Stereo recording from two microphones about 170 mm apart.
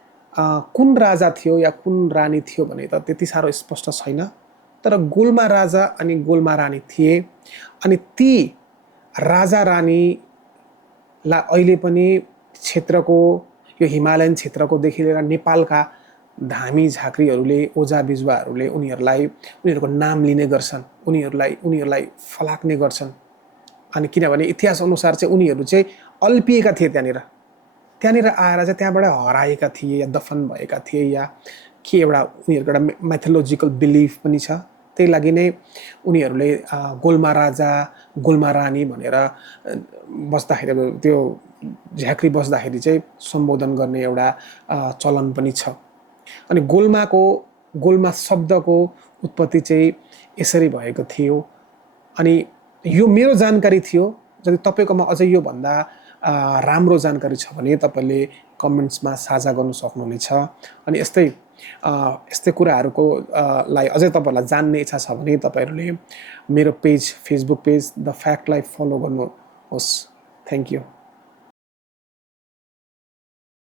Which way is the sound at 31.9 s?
90° right.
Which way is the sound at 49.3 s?
90° right.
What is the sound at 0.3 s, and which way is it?
Speech, 90° right.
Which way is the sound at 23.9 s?
90° right.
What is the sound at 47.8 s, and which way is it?
A man's voice, 85° right.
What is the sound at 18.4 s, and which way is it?
Speech, 85° right.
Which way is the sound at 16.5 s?
90° right.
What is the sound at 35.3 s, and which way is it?
Speech, 65° right (ahead or behind).